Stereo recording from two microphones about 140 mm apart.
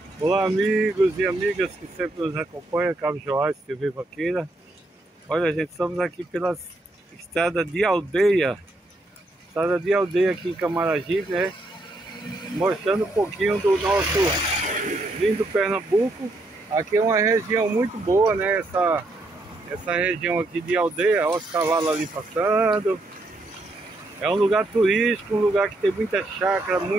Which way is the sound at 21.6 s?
20° right (ahead or behind).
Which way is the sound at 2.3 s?
10° right (ahead or behind).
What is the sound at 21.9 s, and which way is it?
Speech, 10° right (ahead or behind).